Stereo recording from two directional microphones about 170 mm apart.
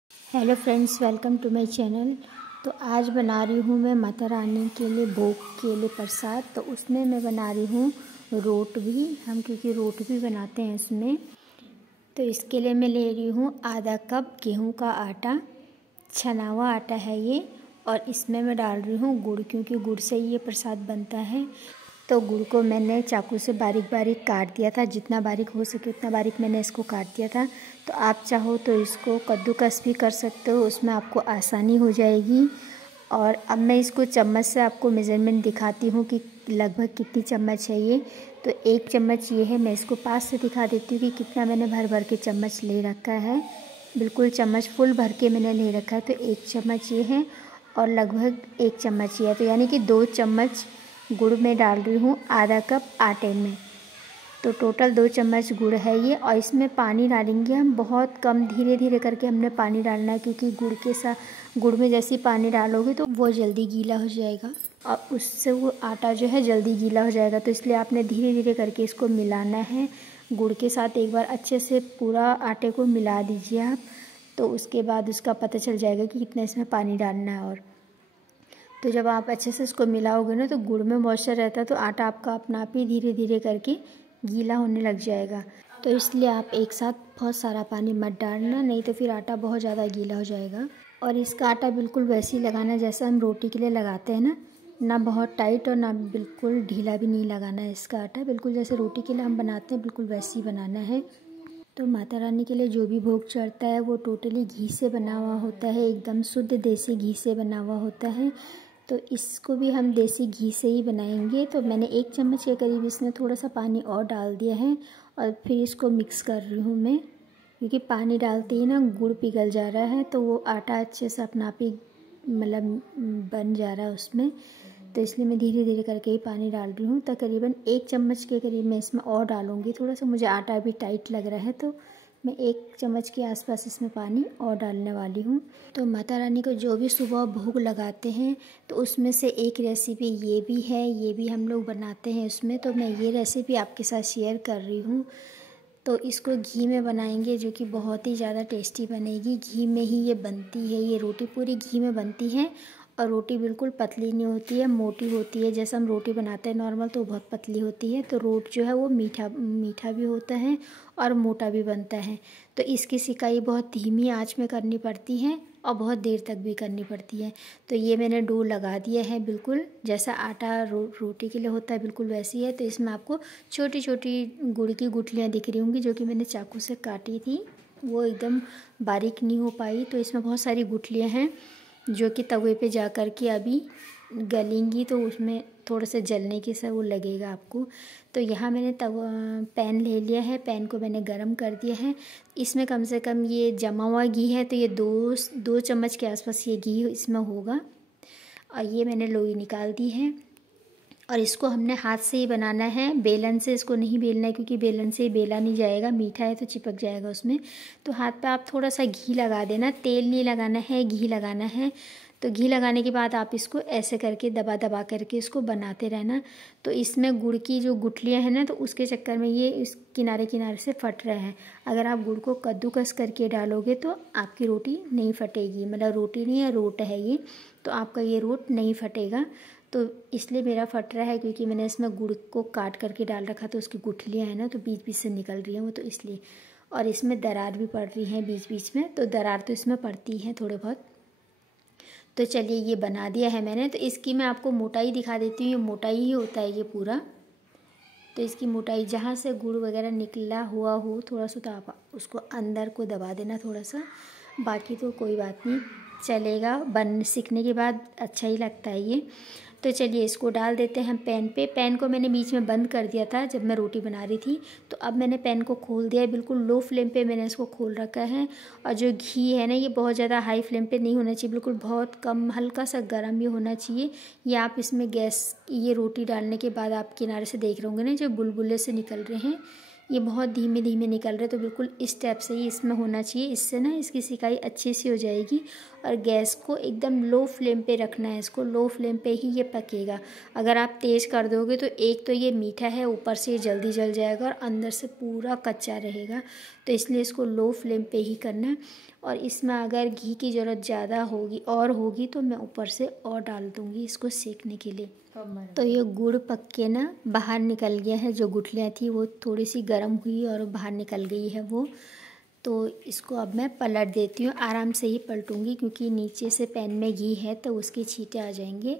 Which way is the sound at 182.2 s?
Centre (ahead or behind).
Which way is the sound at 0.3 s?
45° right (ahead or behind).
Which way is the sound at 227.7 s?
10° right (ahead or behind).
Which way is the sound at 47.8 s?
15° right (ahead or behind).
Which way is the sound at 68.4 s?
10° right (ahead or behind).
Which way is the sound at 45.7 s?
15° right (ahead or behind).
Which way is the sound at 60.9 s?
5° left (ahead or behind).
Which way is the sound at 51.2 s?
15° right (ahead or behind).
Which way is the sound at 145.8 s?
15° right (ahead or behind).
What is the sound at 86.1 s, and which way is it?
A woman's voice, 25° right (ahead or behind).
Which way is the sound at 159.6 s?
10° right (ahead or behind).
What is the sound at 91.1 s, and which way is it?
A woman's voice, 25° right (ahead or behind).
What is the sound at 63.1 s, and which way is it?
A woman's voice, 30° right (ahead or behind).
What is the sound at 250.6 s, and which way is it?
A woman's voice, 10° right (ahead or behind).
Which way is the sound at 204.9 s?
10° right (ahead or behind).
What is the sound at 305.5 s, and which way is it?
A woman's voice, 20° right (ahead or behind).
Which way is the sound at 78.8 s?
10° right (ahead or behind).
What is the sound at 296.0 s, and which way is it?
A woman's voice, centre (ahead or behind).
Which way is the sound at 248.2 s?
Centre (ahead or behind).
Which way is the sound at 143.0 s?
20° right (ahead or behind).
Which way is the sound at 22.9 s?
10° right (ahead or behind).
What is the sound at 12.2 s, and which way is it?
A woman's voice, 10° right (ahead or behind).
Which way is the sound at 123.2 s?
25° right (ahead or behind).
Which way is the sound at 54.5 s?
15° right (ahead or behind).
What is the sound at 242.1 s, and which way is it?
A woman's voice, centre (ahead or behind).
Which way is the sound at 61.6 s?
15° right (ahead or behind).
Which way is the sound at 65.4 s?
10° right (ahead or behind).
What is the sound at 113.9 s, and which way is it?
A woman's voice, 25° right (ahead or behind).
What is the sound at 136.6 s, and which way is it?
A woman's voice, 20° right (ahead or behind).